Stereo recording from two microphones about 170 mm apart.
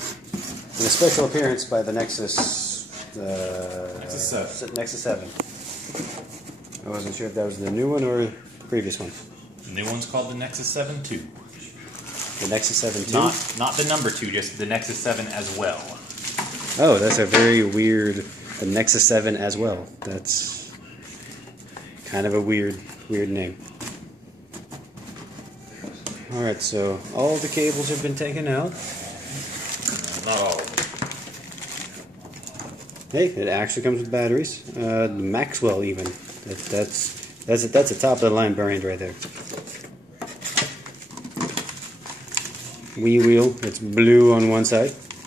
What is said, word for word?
And a special appearance by the Nexus, uh, Nexus seven. Nexus seven. I wasn't sure if that was the new one or the previous one. The new one's called the Nexus seven two. The Nexus seven two? Not, not the number two, just the Nexus seven as well. Oh, that's a very weird... The Nexus seven as well. That's kind of a weird, weird name. Alright, so all the cables have been taken out. Not all of them. Hey, it actually comes with batteries. Uh, Maxwell even. That, that's that's a, that's a top of the line brand right there. Wii wheel. It's blue on one side.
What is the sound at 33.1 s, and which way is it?
Speech, 15° right (ahead or behind).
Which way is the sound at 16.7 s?
20° right (ahead or behind).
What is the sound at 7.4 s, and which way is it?
Speech, 20° right (ahead or behind).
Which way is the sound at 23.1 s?
15° right (ahead or behind).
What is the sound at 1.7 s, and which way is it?
Speech, 5° left (ahead or behind).